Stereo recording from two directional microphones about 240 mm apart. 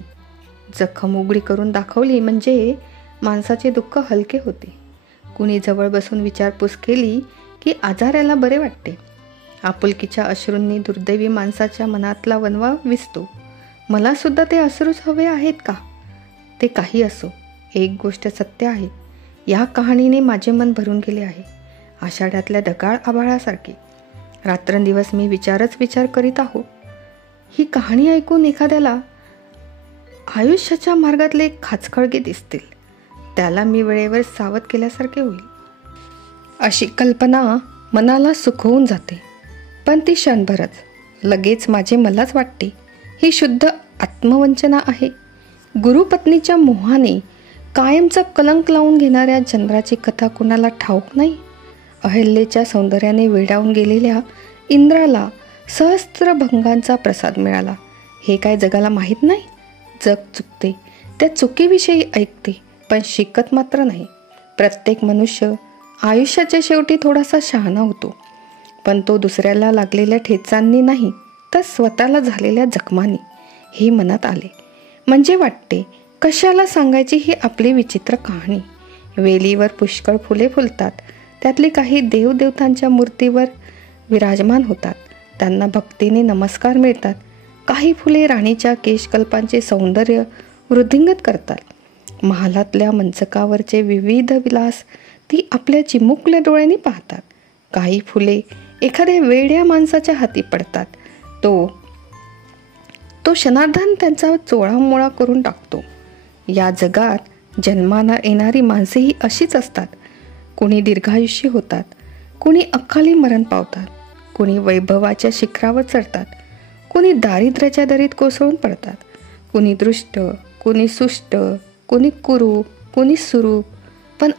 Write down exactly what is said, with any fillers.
जखम उघडी करून दाखवली म्हणजे माणसाचे दुःख हलके होते. कुणी जवळ बसून विचारपूस केली की आजाराला बरे वाटते. आपुलकीच्या अश्रूंनी दुर्दैवी माणसाच्या मनातला वनवा विसतो. मला सुद्धा ते अश्रूच हवे आहेत का? ते काही असो, एक गोष्ट सत्य आहे, या कहाणीने माझे मन भरून गेले आहे, आषाढ्यातल्या ढगाळ आभाळासारखे. रात्रंदिवस मी विचारच विचार करीत आहो. ही कहाणी ऐकून एखाद्याला आयुष्याच्या मार्गातले खाचखळगे दिसतील, त्याला मी वेळेवर सावध केल्यासारखे होईल. अशी कल्पना मनाला सुखवून जाते, पण ती क्षणभरच. लगेच माझे मलाच वाटते ही शुद्ध आत्मवंचना आहे. गुरुपत्नीच्या मोहाने कायमचा कलंक लावून घेणाऱ्या चंद्राची कथा कुणाला ठाऊक नाही. अहल्येच्या सौंदर्याने वेडावून गेलेल्या इंद्राला सहस्त्र भंगांचा प्रसाद मिळाला, हे काय जगाला माहीत नाही? जग चुकते, त्या चुकीविषयी ऐकते, पण शिकत मात्र नाही. प्रत्येक मनुष्य आयुष्याच्या शेवटी थोडासा शहाणा होतो, पण तो दुसऱ्याला लागलेल्या ठेचांनी नाही, तर स्वतःला झालेल्या जखमांनी. हे मनात आले म्हणजे वाटते कशाला सांगायची ही आपली विचित्र कहाणी. वेलीवर पुष्कळ फुले फुलतात, त्यातली काही देवदेवतांच्या मूर्तीवर विराजमान होतात, त्यांना भक्तीने नमस्कार मिळतात. काही फुले राणीच्या केशकल्पांचे सौंदर्य वृद्धिंगत करतात. महालातल्या मंचकावरचे विविध विलास ती आपल्या चिमुकल्या डोळ्यांनी पाहतात. काही फुले एखाद्या वेड्या माणसाच्या हाती पडतात, तो तो क्षणार्धान त्यांचा चोळामोळा करून टाकतो. या जगात जन्माला येणारी माणसे ही अशीच असतात. कुणी दीर्घायुष्य होतात, कुणी अकाली मरण पावतात, कुणी वैभवाच्या शिखरावर चढतात, कुणी दारिद्र्याच्या दरीत कोसळून पडतात. कुणी दृष्ट, कुणी सुष्ट, कुणी कुरूप, कुणी सुरूप, पण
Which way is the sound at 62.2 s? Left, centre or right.
Right.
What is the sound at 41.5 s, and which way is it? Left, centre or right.
Speech, right.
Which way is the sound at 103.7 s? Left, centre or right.
Right.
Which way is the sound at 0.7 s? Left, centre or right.
Right.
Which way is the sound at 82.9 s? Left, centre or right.
Right.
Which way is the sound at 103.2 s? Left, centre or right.
Right.